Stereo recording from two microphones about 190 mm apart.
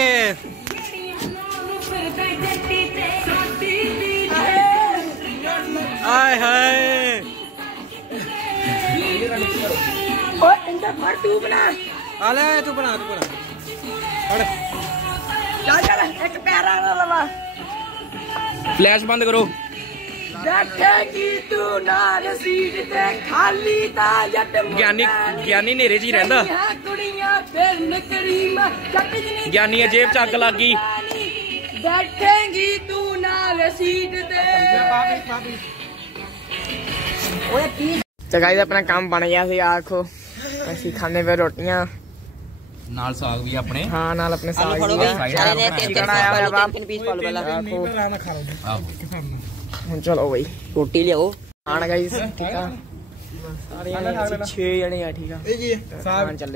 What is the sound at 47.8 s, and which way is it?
Speech, 55° left (ahead or behind).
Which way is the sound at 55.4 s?
55° left (ahead or behind).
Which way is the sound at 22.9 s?
Centre (ahead or behind).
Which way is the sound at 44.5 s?
40° right (ahead or behind).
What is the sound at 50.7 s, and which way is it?
Speech, 15° right (ahead or behind).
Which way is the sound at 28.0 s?
55° right (ahead or behind).